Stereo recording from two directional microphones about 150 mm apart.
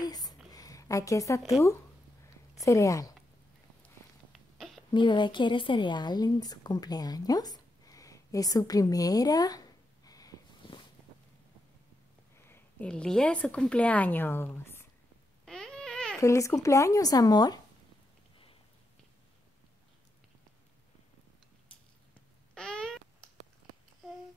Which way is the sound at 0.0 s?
25° left (ahead or behind).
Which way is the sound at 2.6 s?
20° left (ahead or behind).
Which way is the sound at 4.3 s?
Centre (ahead or behind).